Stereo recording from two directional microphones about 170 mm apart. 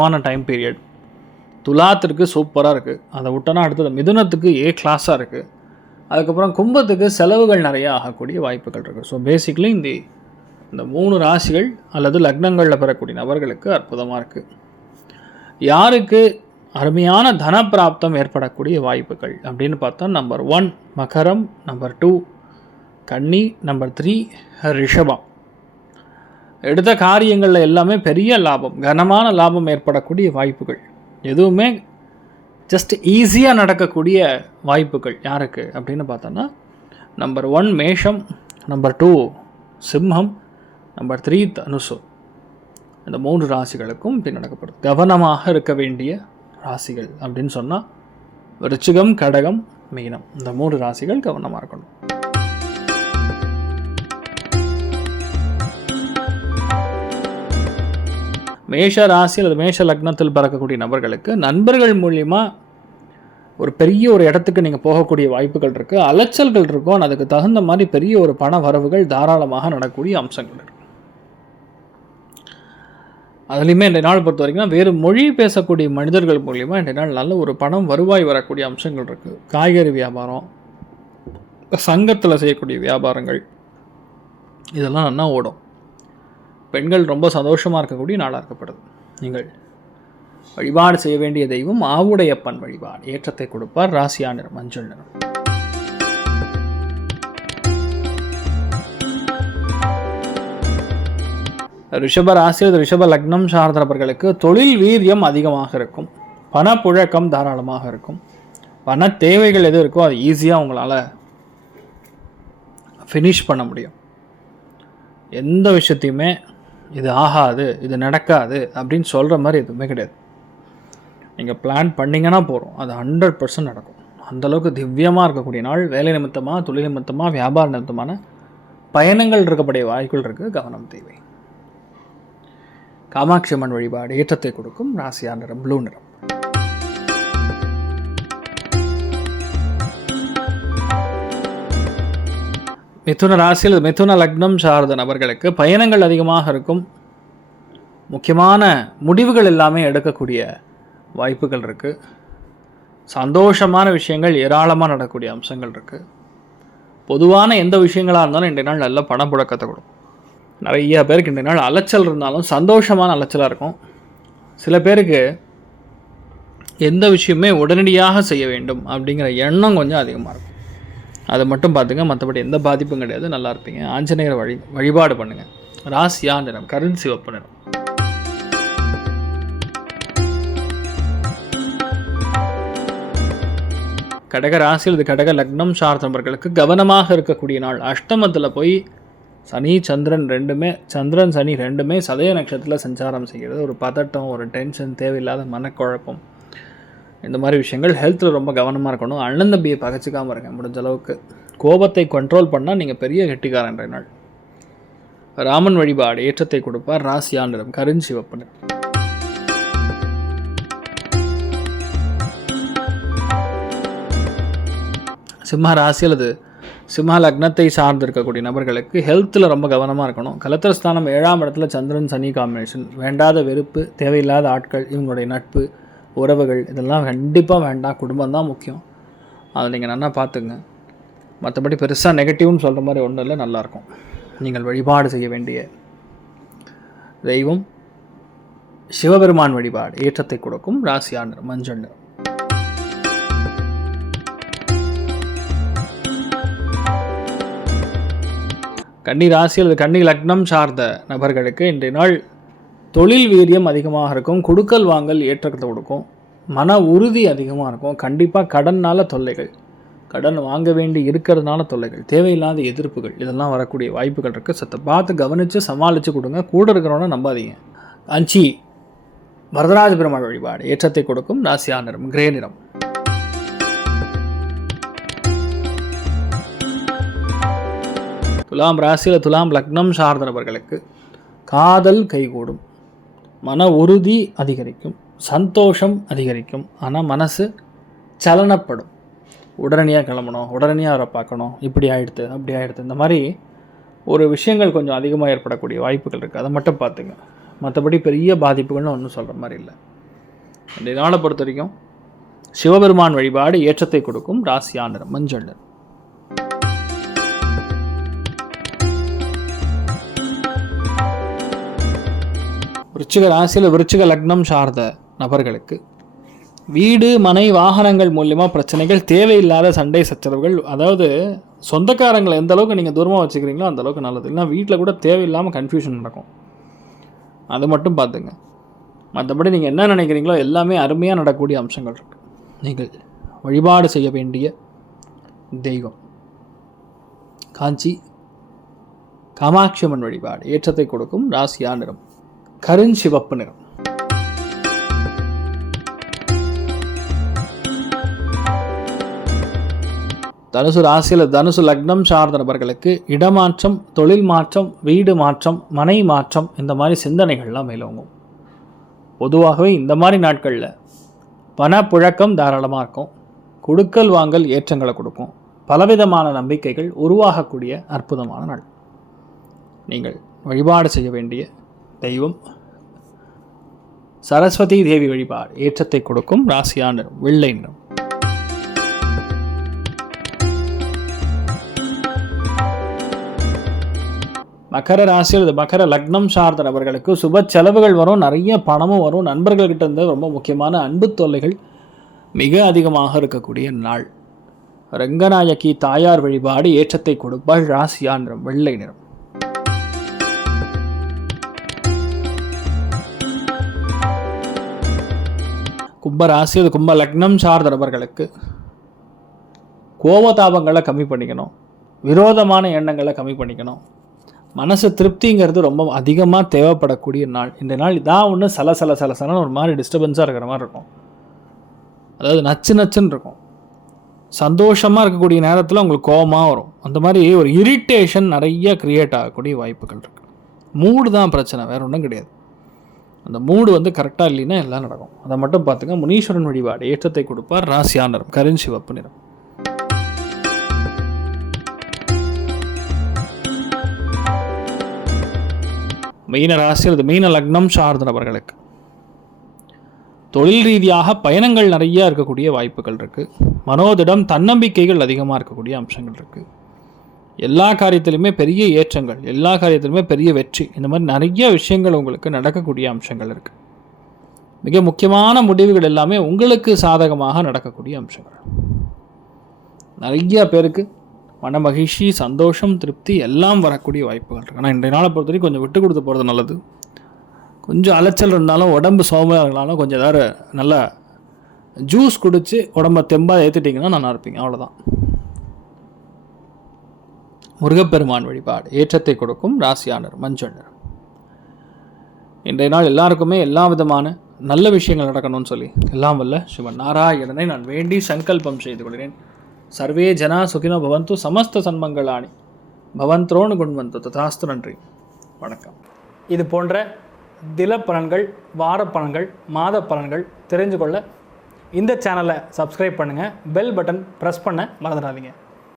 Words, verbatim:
ஆன time period. துலாத்திற்கு சூப்பராக இருக்குது, அதை விட்டோன்னா அடுத்தது மிதுனத்துக்கு ஏ கிளாஸாக இருக்குது. அதுக்கப்புறம் கும்பத்துக்கு செலவுகள் நிறையா ஆகக்கூடிய வாய்ப்புகள் இருக்குது. ஸோ பேசிக்கலி இந்த இந்த மூணு ராசிகள் அல்லது லக்னங்களில் பெறக்கூடிய நபர்களுக்கு அற்புதமாக இருக்குது. யாருக்கு அருமையான தனப்பிராப்தம் ஏற்படக்கூடிய வாய்ப்புகள் அப்படின்னு பார்த்தா நம்பர் ஒன் மகரம், நம்பர் டூ கன்னி, நம்பர் த்ரீ ரிஷபம். எடுத்த காரியங்களில் எல்லாமே பெரிய லாபம், கனமான லாபம் ஏற்படக்கூடிய வாய்ப்புகள். எதுவுமே ஜஸ்ட் ஈஸியாக நடக்கக்கூடிய வாய்ப்புகள் யாருக்கு அப்படின்னு பார்த்தோன்னா நம்பர் ஒன் மேஷம், நம்பர் டூ சிம்மம், நம்பர் த்ரீ தனுசு. இந்த மூன்று ராசிகளுக்கும் இப்படி நடக்கப்படுது. கவனமாக இருக்க வேண்டிய ராசிகள் அப்படின்னு சொன்னால் விருச்சிகம், கடகம், மீனம். இந்த மூன்று ராசிகள் கவனமாக இருக்கணும். மேஷ ராசி அல்லது மேஷ லக்னத்தில் பிறக்கக்கூடிய நபர்களுக்கு நண்பர்கள் மூலியமாக ஒரு பெரிய ஒரு இடத்துக்கு நீங்கள் போகக்கூடிய வாய்ப்புகள் இருக்குது. அலைச்சல்கள் இருக்கும், ஆனால் அதுக்கு தகுந்த மாதிரி பெரிய ஒரு பண வரவுகள் தாராளமாக நடக்கக்கூடிய அம்சங்கள் இருக்குது. அதுலேயுமே இன்றைய நாள் பொறுத்த வரைக்கும் வேறு மொழி பேசக்கூடிய மனிதர்கள் மூலிமா இன்றைய நாள் நல்ல ஒரு பணம் வருவாய் வரக்கூடிய அம்சங்கள் இருக்குது. காய்கறி வியாபாரம், சங்கத்தில் செய்யக்கூடிய வியாபாரங்கள், இதெல்லாம் நல்லா ஓடும். பெண்கள் ரொம்ப சந்தோஷமாக இருக்கக்கூடிய நாளாக இருக்கப்படுது. நீங்கள் வழிபாடு செய்ய வேண்டிய தெய்வம் ஆவுடையப்பன் வழிபாடு ஏற்றத்தை கொடுப்பார். ராசியா நிறம் மஞ்சள் நிறம். ரிஷப ராசி அல்லது ரிஷப லக்னம் சார்ந்த நபர்களுக்கு தொழில் வீரியம் அதிகமாக இருக்கும், பணப்புழக்கம் தாராளமாக இருக்கும். பண தேவைகள் எது இருக்கோ அது ஈஸியாக உங்களால் ஃபினிஷ் பண்ண முடியும். எந்த விஷயத்தையுமே இது ஆகாது, இது நடக்காது அப்படின்னு சொல்கிற மாதிரி எதுவுமே கிடையாது. நீங்கள் பிளான் பண்ணிங்கன்னா போகிறோம், அது ஹண்ட்ரட் பர்சன்ட் நடக்கும். அந்தளவுக்கு திவ்யமாக இருக்கக்கூடிய நாள். வேலை நிமித்தமாக, தொழில் நிமித்தமாக, வியாபார நிமித்தமான பயணங்கள் இருக்கக்கூடிய வாய்ப்புகள் இருக்குது. கவனம் தேவை. காமாட்சி அம்மன் வழிபாடு ஏற்றத்தை கொடுக்கும். ராசியா நிறம் ப்ளூ நிறம். மிதுன ராசியில் மிதுன லக்னம் சார்ந்த நபர்களுக்கு பயணங்கள் அதிகமாக இருக்கும். முக்கியமான முடிவுகள் எல்லாமே எடுக்கக்கூடிய வாய்ப்புகள் இருக்குது. சந்தோஷமான விஷயங்கள் ஏராளமாக நடக்கக்கூடிய அம்சங்கள் இருக்குது. பொதுவான எந்த விஷயங்களாக இருந்தாலும் இன்றைய நாள் நல்ல பணப்புழக்கத்தை கொடுக்கும். நிறைய பேருக்கு இன்றைய நாள் அலைச்சல் இருந்தாலும் சந்தோஷமான அலைச்சலாக இருக்கும். சில பேருக்கு எந்த விஷயமே உடனடியாக செய்ய வேண்டும் அப்படிங்கிற எண்ணம் கொஞ்சம் அதிகமாக இருக்கும். அதை மட்டும் பார்த்துங்க, மற்றபடி எந்த பாதிப்பும் கிடையாது, நல்லா இருப்பீங்க. ஆஞ்சநேயர் வழி வழிபாடு பண்ணுங்கள். ராசியா நிறம் கருண் சிவப்பு நிறம். கடக ராசியில் இது கடக லக்னம் சார்ந்த நபர்களுக்கு கவனமாக இருக்கக்கூடிய நாள். அஷ்டமத்தில் போய் சனி சந்திரன் ரெண்டுமே சந்திரன் சனி ரெண்டுமே சதய நட்சத்திரத்தில் சஞ்சாரம் செய்கிறது. ஒரு பதட்டம், ஒரு டென்ஷன், தேவையில்லாத மனக்குழப்பம், இந்த மாதிரி விஷயங்கள். ஹெல்த்தில் ரொம்ப கவனமாக இருக்கணும். அண்ணன் தம்பியை பகச்சிக்காமல் இருங்க. முடிஞ்ச அளவுக்கு கோபத்தை கண்ட்ரோல் பண்ணால் நீங்கள் பெரிய கெட்டிக்காரன் என்ற நாள். ராமன் வழிபாடு ஏற்றத்தை கொடுப்பார். ராசியா நிறம் கருண் சிவப்பு நிறம். சிம்ம ராசி அல்லது சிம்ம லக்னத்தை சார்ந்து இருக்கக்கூடிய நபர்களுக்கு ஹெல்த்தில் ரொம்ப கவனமாக இருக்கணும். கலத்திரஸ்தானம் ஏழாம் இடத்துல சந்திரன் சனி காம்பினேஷன். வேண்டாத வெறுப்பு, தேவையில்லாத ஆட்கள், இவங்களுடைய நட்பு, உறவுகள், இதெல்லாம் கண்டிப்பாக வேண்டாம். குடும்பம் தான் முக்கியம். அதை நீங்கள் நல்லா பார்த்துங்க. மற்றபடி பெருசாக நெகட்டிவ்னு சொல்கிற மாதிரி ஒன்றும் இல்லை, நல்லாயிருக்கும். நீங்கள் வழிபாடு செய்ய வேண்டிய தெய்வம் சிவபெருமான் வழிபாடு ஏற்றத்தை கொடுக்கும். ராசியா நிறம் மஞ்சள் நிறம். கன்னி ராசி அல்லது கன்னி லக்னம் சார்ந்த நபர்களுக்கு இன்றைய நாள் தொழில் வீரியம் அதிகமாக இருக்கும். கொடுக்கல் வாங்கல் ஏற்றத்தை கொடுக்கும். மன உறுதி அதிகமாக இருக்கும். கண்டிப்பாக கடனால் தொல்லைகள், கடன் வாங்க வேண்டி இருக்கிறதுனால தொல்லைகள், தேவையில்லாத எதிர்ப்புகள், இதெல்லாம் வரக்கூடிய வாய்ப்புகள் இருக்குது. சத்தை பார்த்து கவனித்து சமாளித்து கொடுங்க. கூட இருக்கிறவன நம்பாதீங்க. அஞ்சி வரதராஜ பெருமாள் வழிபாடு ஏற்றத்தை கொடுக்கும். ராசியா நிறம் கிரே நிறம். துலாம் ராசியில் துலாம் லக்னம் சார்ந்தவர்களுக்கு காதல் கைகூடும், மன உறுதி அதிகரிக்கும், சந்தோஷம் அதிகரிக்கும். ஆனால் மனசு சலனப்படும். உடனடியாக கிளம்பணும், உடனடியாக அவரை பார்க்கணும், இப்படி ஆகிடுது அப்படி ஆகிடுது, இந்த மாதிரி ஒரு விஷயங்கள் கொஞ்சம் அதிகமாக ஏற்படக்கூடிய வாய்ப்புகள் இருக்குது. அதை மட்டும் பார்த்துங்க. மற்றபடி பெரிய பாதிப்புகள்னு ஒன்றும் சொல்கிற மாதிரி இல்லை. இந்த நாளை பொறுத்த வரைக்கும் சிவபெருமான் வழிபாடு ஏற்றத்தை கொடுக்கும். ராசியா நிறம் மஞ்சள் நிறம். விருச்சிக ராசியில் விருச்சிக லக்னம் சார்ந்த நபர்களுக்கு வீடு மனை வாகனங்கள் மூலியமாக பிரச்சனைகள், தேவையில்லாத சண்டை சச்சரவுகள். அதாவது சொந்தக்காரங்களை எந்த அளவுக்கு நீங்கள் தூரமாக வச்சுக்கிறீங்களோ அந்த அளவுக்கு நல்லது. இல்லைனா வீட்டில் கூட தேவையில்லாமல் கன்ஃபியூஷன் நடக்கும். அது மட்டும் பார்த்துங்க. மற்றபடி நீங்கள் என்ன நினைக்கிறீங்களோ எல்லாமே அருமையாக நடக்கக்கூடிய அம்சங்கள் இருக்குது. நீங்கள் வழிபாடு செய்ய வேண்டிய தெய்வம் காஞ்சி காமாட்சி அம்மன் வழிபாடு ஏற்றத்தை கொடுக்கும். ராசியா நிறம் கருஞ்சிவப்பு நிறம். தனுசு ராசியில் தனுசு லக்னம் சார்ந்த நபர்களுக்கு இடமாற்றம், தொழில் மாற்றம், வீடு மாற்றம், மனை மாற்றம், இந்த மாதிரி சிந்தனைகள்லாம் மேலோங்கும். பொதுவாகவே இந்த மாதிரி நாட்களில் பணப்புழக்கம் தாராளமாக இருக்கும். கொடுக்கல் வாங்கல் ஏற்றங்களை கொடுக்கும். பலவிதமான நம்பிக்கைகள் உருவாகக்கூடிய அற்புதமான நாள். நீங்கள் வழிபாடு செய்ய வேண்டிய தெய்வம் சரஸ்வதி தேவி வழிபாடு ஏற்றத்தை கொடுக்கும். ராசியா நிறம் வெள்ளை நிறம். மகர ராசியில் மகர லக்னம் சார்ந்த நபர்களுக்கு சுப செலவுகள் வரும், நிறைய பணமும் வரும். நண்பர்கள்கிட்ட இருந்து ரொம்ப முக்கியமான அன்பு தொல்லைகள் மிக அதிகமாக இருக்கக்கூடிய நாள். ரங்கநாயகி தாயார் வழிபாடு ஏற்றத்தை கொடுப்பாள். ராசியா நிறம் வெள்ளை நிறம். கும்ப ராசியில் கும்ப லக்னம் சார்ந்த நபர்களுக்கு கோபதாபங்களை கம்மி பண்ணிக்கணும், விரோதமான எண்ணங்களை கம்மி பண்ணிக்கணும். மனசு திருப்திங்கிறது ரொம்ப அதிகமாக தேவைப்படக்கூடிய நாள். இந்த நாள் இதான் ஒன்று சல சல சல சலன்னு ஒரு மாதிரி டிஸ்டர்பன்ஸாக இருக்கிற மாதிரி இருக்கும். அதாவது நச்சு நச்சுன்னு இருக்கும். சந்தோஷமாக இருக்கக்கூடிய நேரத்தில் உங்களுக்கு கோபமாக வரும். அந்த மாதிரி ஒரு இரிட்டேஷன் நிறைய க்ரியேட் ஆகக்கூடிய வாய்ப்புகள் இருக்குது. மூடு தான் பிரச்சனை, வேறு ஒன்றும் கிடையாது. அந்த மூடு வந்து கரெக்டாக இல்லைன்னா எல்லாம் நடக்கும். அதை மட்டும் பார்த்துங்க. முனீஸ்வரன் வழிபாடு ஏற்றத்தை கொடுப்பார். ராசியா நிறம் கருஞ்சிவப்பு நிறம். மீன ராசியில் மீன லக்னம் சார்ந்த நபர்களுக்கு தொழில் ரீதியாக பயணங்கள் நிறைய இருக்கக்கூடிய வாய்ப்புகள் இருக்குது. மனோதிடம் தன்னம்பிக்கைகள் அதிகமாக இருக்கக்கூடிய அம்சங்கள் இருக்குது. எல்லா காரியத்திலுமே பெரிய ஏற்றங்கள், எல்லா காரியத்திலுமே பெரிய வெற்றி, இந்த மாதிரி நிறைய விஷயங்கள் உங்களுக்கு நடக்கக்கூடிய அம்சங்கள் இருக்குது. மிக முக்கியமான முடிவுகள் எல்லாமே உங்களுக்கு சாதகமாக நடக்கக்கூடிய அம்சங்கள். நிறைய பேருக்கு மன மகிழ்ச்சி, சந்தோஷம், திருப்தி எல்லாம் வரக்கூடிய வாய்ப்புகள் இருக்குது. ஆனால் இன்றைய நாளை பொறுத்த வரைக்கும் கொஞ்சம் விட்டு கொடுத்து போகிறது நல்லது. கொஞ்சம் அலைச்சல் இருந்தாலும், உடம்பு சோமையாக இருந்தாலும் கொஞ்சம் ஏதாவது நல்லா ஜூஸ் குடித்து உடம்பை தெம்பாக ஏற்றிட்டிங்கன்னா நல்லா இருப்பீங்க. அவ்வளோதான். முருகப்பெருமான் வழிபாடு ஏற்றத்தை கொடுக்கும். ராசியா நிறம் மஞ்சள் நிறம். இன்றைய நாள் எல்லாருக்குமே எல்லா விதமான நல்ல விஷயங்கள் நடக்கணும்னு சொல்லி எல்லாம் வல்ல சிவன் நாராயணனை நான் வேண்டி சங்கல்பம் செய்து கொள்கிறேன். சர்வே ஜனா சுகினோ பவந்து, சமஸ்த சன்மங்களாணி பவந்த்ரோன்னு குண்வந்து ததாஸ்து. நன்றி, வணக்கம். இது போன்ற தில பலன்கள், வார பலன்கள், மாத பலன்கள் தெரிஞ்சு கொள்ள இந்த சேனலை சப்ஸ்கிரைப் பண்ணுங்கள். பெல் பட்டன் ப்ரெஸ் பண்ண மறந்துடாதீங்க.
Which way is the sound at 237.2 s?
20° left (ahead or behind).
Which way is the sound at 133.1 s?
10° left (ahead or behind).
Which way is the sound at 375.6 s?
20° right (ahead or behind).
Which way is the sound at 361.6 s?
5° right (ahead or behind).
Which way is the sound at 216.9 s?
5° left (ahead or behind).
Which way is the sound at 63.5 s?
15° right (ahead or behind).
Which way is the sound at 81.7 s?
40° right (ahead or behind).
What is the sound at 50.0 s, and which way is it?
Speech, 15° right (ahead or behind).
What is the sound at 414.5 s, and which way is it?
Speech, 35° right (ahead or behind).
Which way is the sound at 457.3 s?
35° right (ahead or behind).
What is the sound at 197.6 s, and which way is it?
Speech, 10° left (ahead or behind).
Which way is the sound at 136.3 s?
Centre (ahead or behind).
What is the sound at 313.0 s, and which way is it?
Speech, 35° right (ahead or behind).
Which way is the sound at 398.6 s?
5° right (ahead or behind).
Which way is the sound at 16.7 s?
25° right (ahead or behind).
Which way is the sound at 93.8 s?
5° left (ahead or behind).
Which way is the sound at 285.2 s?
30° left (ahead or behind).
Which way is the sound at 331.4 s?
30° right (ahead or behind).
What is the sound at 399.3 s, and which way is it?
Music, centre (ahead or behind).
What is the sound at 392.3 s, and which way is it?
Speech, 60° right (ahead or behind).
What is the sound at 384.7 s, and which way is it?
Speech, 25° right (ahead or behind).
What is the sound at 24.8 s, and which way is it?
Speech, 20° right (ahead or behind).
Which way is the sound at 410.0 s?
30° right (ahead or behind).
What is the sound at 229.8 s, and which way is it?
Speech, 5° left (ahead or behind).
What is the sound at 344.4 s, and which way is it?
Music, centre (ahead or behind).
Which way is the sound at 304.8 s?
15° right (ahead or behind).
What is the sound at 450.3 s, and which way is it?
A man's voice, 40° right (ahead or behind).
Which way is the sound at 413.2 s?
45° right (ahead or behind).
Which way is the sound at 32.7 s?
20° right (ahead or behind).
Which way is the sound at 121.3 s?
25° right (ahead or behind).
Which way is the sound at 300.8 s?
5° right (ahead or behind).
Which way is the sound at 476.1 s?
90° right.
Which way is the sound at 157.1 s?
10° right (ahead or behind).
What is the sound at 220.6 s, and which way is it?
Speech, 10° left (ahead or behind).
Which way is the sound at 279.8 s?
5° left (ahead or behind).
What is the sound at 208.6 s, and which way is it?
Music, centre (ahead or behind).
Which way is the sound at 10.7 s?
30° right (ahead or behind).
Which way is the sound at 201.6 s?
5° left (ahead or behind).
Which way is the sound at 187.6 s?
15° right (ahead or behind).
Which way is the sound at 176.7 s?
10° right (ahead or behind).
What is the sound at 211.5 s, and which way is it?
Music, centre (ahead or behind).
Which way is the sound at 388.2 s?
15° right (ahead or behind).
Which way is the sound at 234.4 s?
5° left (ahead or behind).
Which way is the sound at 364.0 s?
20° right (ahead or behind).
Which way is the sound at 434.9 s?
15° right (ahead or behind).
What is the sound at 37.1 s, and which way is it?
A man's voice, 5° right (ahead or behind).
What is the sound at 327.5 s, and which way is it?
A man's voice, 30° right (ahead or behind).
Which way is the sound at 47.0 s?
20° right (ahead or behind).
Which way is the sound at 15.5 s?
5° right (ahead or behind).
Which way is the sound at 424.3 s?
40° right (ahead or behind).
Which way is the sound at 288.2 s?
25° left (ahead or behind).